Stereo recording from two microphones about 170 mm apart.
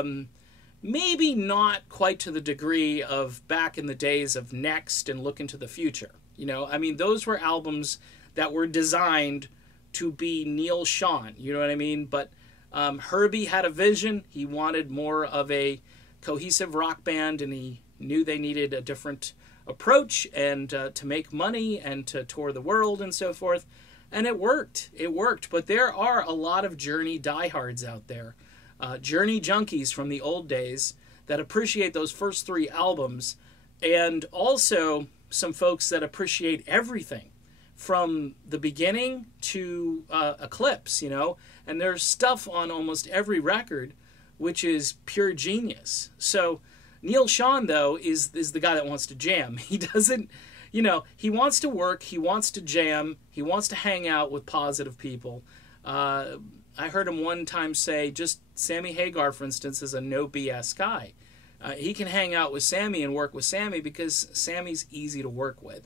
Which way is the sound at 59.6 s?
10° left (ahead or behind).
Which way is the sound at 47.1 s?
10° left (ahead or behind).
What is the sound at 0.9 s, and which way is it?
Speech, 15° left (ahead or behind).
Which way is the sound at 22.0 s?
15° left (ahead or behind).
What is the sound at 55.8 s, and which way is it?
Speech, 15° left (ahead or behind).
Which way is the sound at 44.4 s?
10° left (ahead or behind).